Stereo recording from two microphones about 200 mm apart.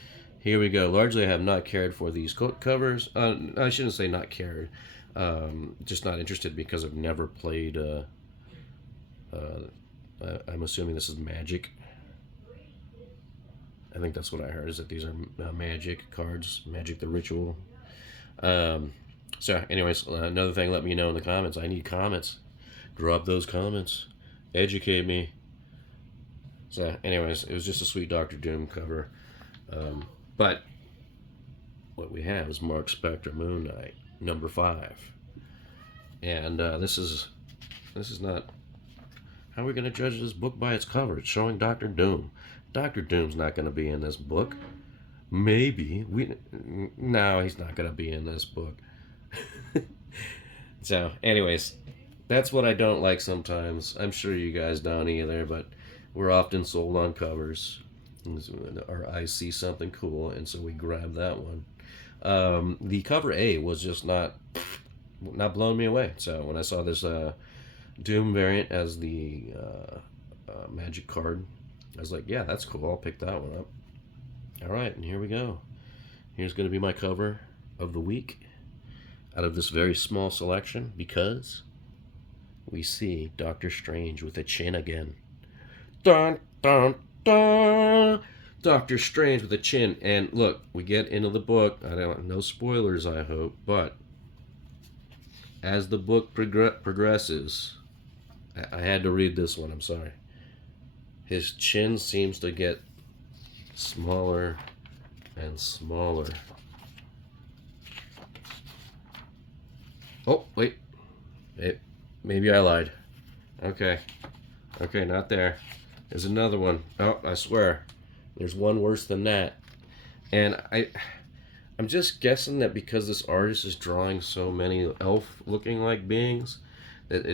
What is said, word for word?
Here we go. Largely, I have not cared for these covers. Uh, I shouldn't say not cared. Um, just not interested because I've never played... Uh, uh, I'm assuming this is Magic. I think that's what I heard, is that these are uh, Magic cards. Magic the Ritual. Um, so, anyways, another thing, let me know in the comments. I need comments. Drop those comments. Educate me. So, anyways, it was just a sweet Doctor Doom cover. Um, but what we have is Mark Spector Moon Knight, number five. And uh, this is this is not... How are we going to judge this book by its cover? It's showing Doctor Doom. Doctor Doom's not going to be in this book. Maybe. we No, he's not going to be in this book. So, anyways, that's what I don't like sometimes. I'm sure you guys don't either, but we're often sold on covers. Our eyes see something cool, and so we grab that one. Um, the cover A was just not not blowing me away. So when I saw this uh, Doom variant as the uh, uh, Magic card, I was like, yeah, that's cool. I'll pick that one up. All right, and here we go. Here's going to be my cover of the week out of this very small selection, because we see Doctor Strange with a chin again. Dun, dun, dun. Doctor Strange with a chin. And look, we get into the book. I don't no spoilers, I hope, but as the book progr progresses, I, I had to read this one, I'm sorry. His chin seems to get smaller and smaller. Oh, wait. It, maybe I lied. Okay. Okay, not there. There's another one. Oh, I swear. There's one worse than that. And I, I'm just guessing that because this artist is drawing so many elf-looking like beings, that it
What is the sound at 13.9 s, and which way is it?
Speech, 50° left (ahead or behind).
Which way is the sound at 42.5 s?
50° left (ahead or behind).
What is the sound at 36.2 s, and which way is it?
Speech, 50° left (ahead or behind).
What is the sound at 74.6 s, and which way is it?
Speech, 40° left (ahead or behind).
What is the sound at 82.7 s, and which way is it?
Speech, 45° left (ahead or behind).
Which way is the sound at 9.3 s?
50° left (ahead or behind).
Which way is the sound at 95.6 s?
60° left (ahead or behind).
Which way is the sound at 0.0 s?
45° left (ahead or behind).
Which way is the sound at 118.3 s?
40° left (ahead or behind).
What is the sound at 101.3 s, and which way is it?
Speech, 45° left (ahead or behind).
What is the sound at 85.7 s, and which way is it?
Speech, 45° left (ahead or behind).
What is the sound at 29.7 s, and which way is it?
Speech, 70° left (ahead or behind).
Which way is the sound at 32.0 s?
50° left (ahead or behind).